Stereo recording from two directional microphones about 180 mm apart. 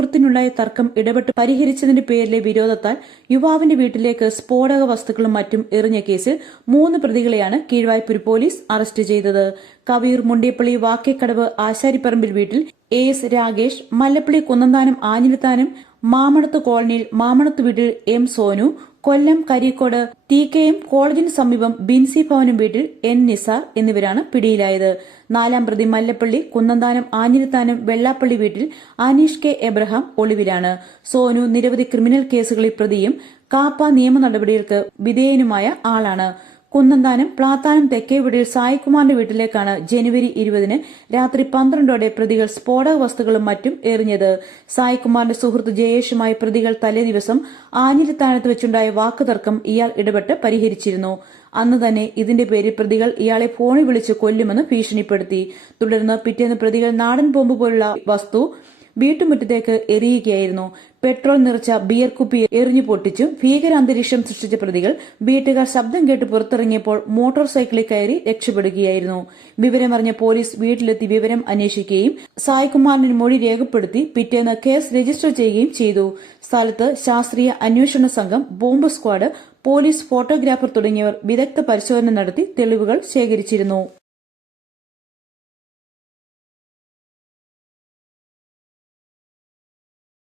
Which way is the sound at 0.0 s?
25° right (ahead or behind).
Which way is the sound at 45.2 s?
20° right (ahead or behind).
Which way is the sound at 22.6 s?
25° right (ahead or behind).